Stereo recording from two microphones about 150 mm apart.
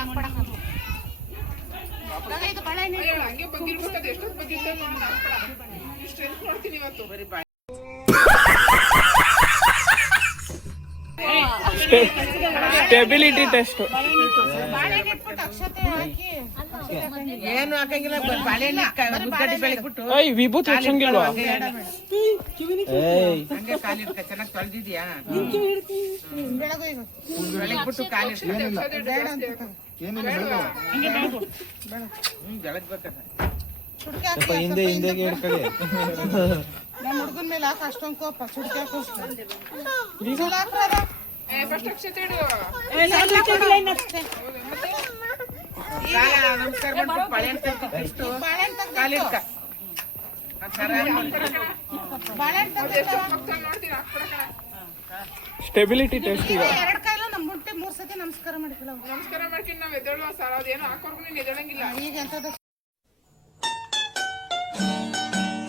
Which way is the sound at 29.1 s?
20° right (ahead or behind).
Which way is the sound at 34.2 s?
25° right (ahead or behind).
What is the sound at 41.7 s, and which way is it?
Speech, 65° right (ahead or behind).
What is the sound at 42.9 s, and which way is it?
Speech, 20° right (ahead or behind).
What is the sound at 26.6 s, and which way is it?
Speech, 25° right (ahead or behind).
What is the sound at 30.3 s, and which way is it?
A child's voice, 70° right (ahead or behind).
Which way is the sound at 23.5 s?
10° right (ahead or behind).